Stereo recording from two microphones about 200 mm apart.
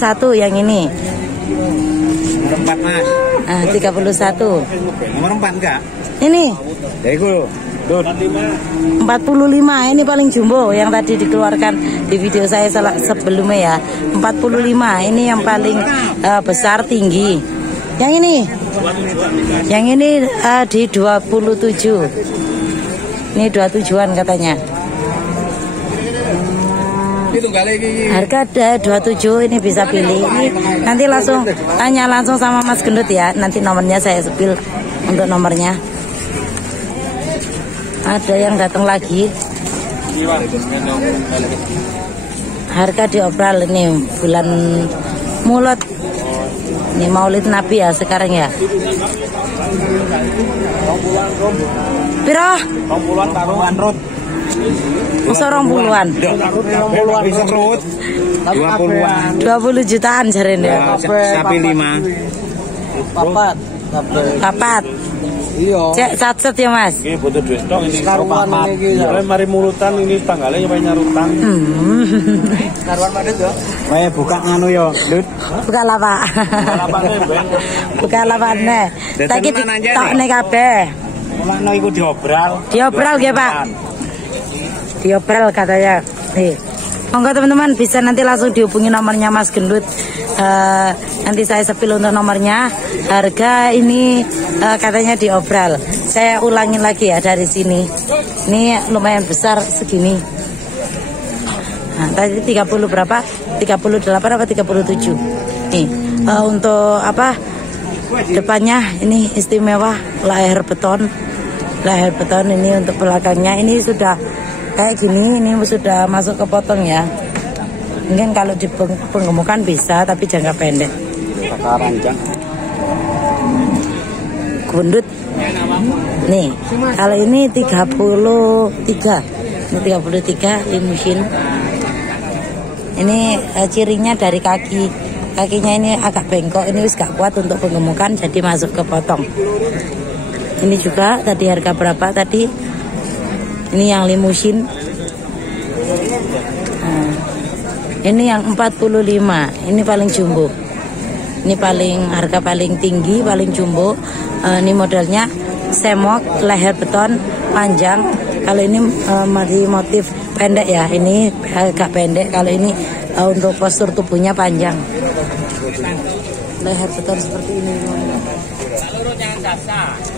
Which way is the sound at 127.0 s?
10° right (ahead or behind).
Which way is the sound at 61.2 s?
60° left (ahead or behind).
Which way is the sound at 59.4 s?
Centre (ahead or behind).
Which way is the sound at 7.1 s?
50° left (ahead or behind).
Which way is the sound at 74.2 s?
15° left (ahead or behind).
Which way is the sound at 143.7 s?
5° right (ahead or behind).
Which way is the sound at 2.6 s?
55° left (ahead or behind).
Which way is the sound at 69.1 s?
5° left (ahead or behind).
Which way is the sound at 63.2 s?
30° left (ahead or behind).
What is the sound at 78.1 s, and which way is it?
A man's voice, 10° right (ahead or behind).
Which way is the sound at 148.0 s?
Centre (ahead or behind).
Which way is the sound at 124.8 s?
10° right (ahead or behind).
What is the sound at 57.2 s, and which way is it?
Speech, 55° left (ahead or behind).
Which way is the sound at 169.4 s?
55° left (ahead or behind).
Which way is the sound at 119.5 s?
10° right (ahead or behind).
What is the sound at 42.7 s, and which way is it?
A woman's voice, centre (ahead or behind).